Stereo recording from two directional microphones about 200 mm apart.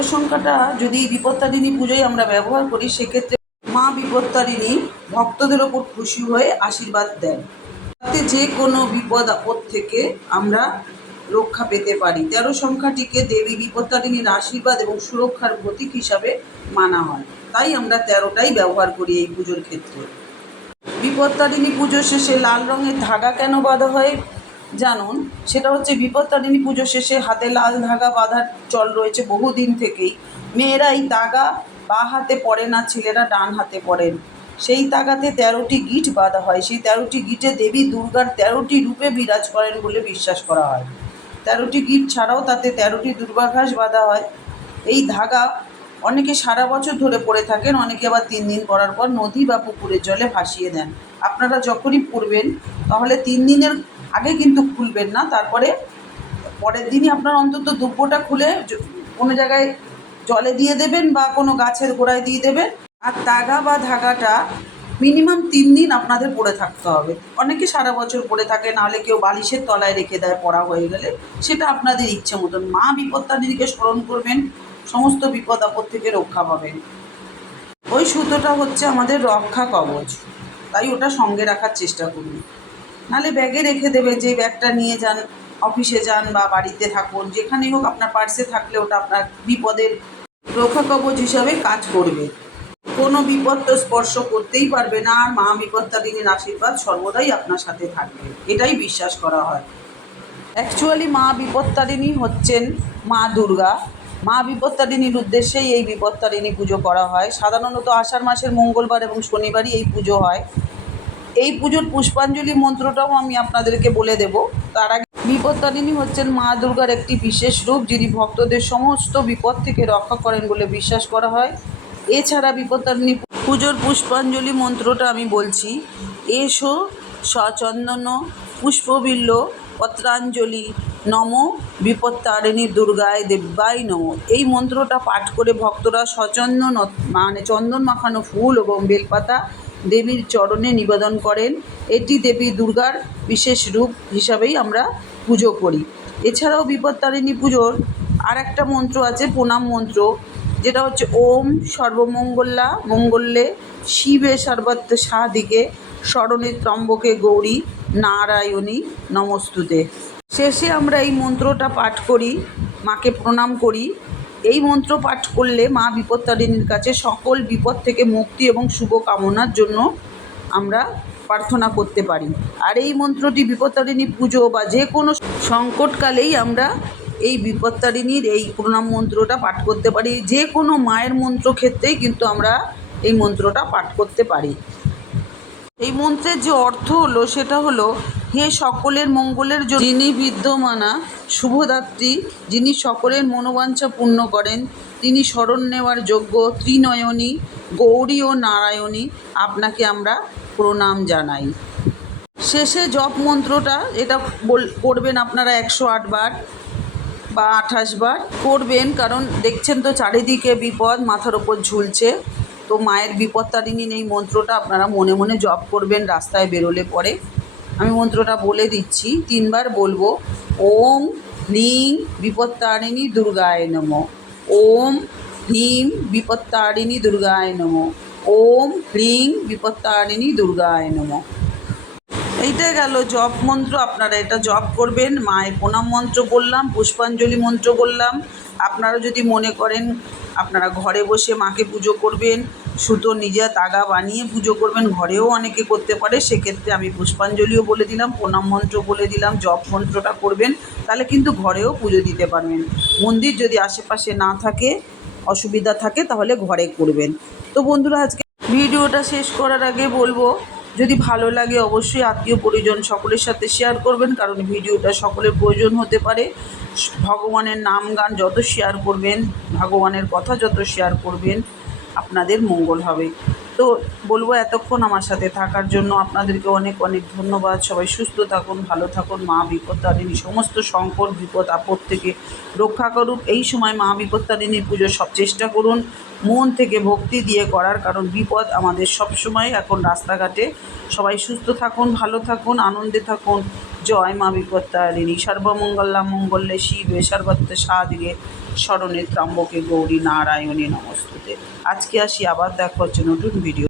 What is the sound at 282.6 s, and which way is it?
A man's voice, 15° left (ahead or behind).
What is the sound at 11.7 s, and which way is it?
A woman's voice, 20° left (ahead or behind).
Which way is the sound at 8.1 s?
15° left (ahead or behind).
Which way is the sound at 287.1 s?
10° left (ahead or behind).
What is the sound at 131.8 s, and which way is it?
Speech, 10° left (ahead or behind).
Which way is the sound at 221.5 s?
20° left (ahead or behind).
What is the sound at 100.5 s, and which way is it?
A man's voice, 15° left (ahead or behind).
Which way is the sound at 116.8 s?
20° left (ahead or behind).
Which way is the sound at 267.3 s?
15° left (ahead or behind).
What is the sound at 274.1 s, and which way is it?
A man's voice, 15° left (ahead or behind).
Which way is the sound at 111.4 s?
20° left (ahead or behind).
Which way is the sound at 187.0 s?
10° left (ahead or behind).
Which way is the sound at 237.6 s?
10° left (ahead or behind).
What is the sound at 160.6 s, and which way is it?
A man's voice, 15° left (ahead or behind).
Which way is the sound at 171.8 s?
40° left (ahead or behind).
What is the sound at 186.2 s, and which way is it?
Speech, 10° left (ahead or behind).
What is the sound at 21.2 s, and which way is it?
A woman's voice, 15° left (ahead or behind).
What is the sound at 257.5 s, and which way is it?
Speech, 15° left (ahead or behind).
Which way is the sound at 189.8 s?
25° left (ahead or behind).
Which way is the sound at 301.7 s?
10° left (ahead or behind).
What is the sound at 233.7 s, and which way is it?
Speech, 10° left (ahead or behind).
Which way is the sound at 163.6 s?
15° left (ahead or behind).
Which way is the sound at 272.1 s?
20° left (ahead or behind).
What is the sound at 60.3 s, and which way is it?
A woman's voice, 15° left (ahead or behind).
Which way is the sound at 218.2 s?
15° left (ahead or behind).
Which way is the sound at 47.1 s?
15° left (ahead or behind).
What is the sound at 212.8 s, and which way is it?
Speech, 15° left (ahead or behind).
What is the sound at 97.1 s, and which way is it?
Speech, 20° left (ahead or behind).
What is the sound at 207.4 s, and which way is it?
Speech, 20° left (ahead or behind).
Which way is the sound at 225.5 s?
15° left (ahead or behind).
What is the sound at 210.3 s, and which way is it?
Speech, 10° left (ahead or behind).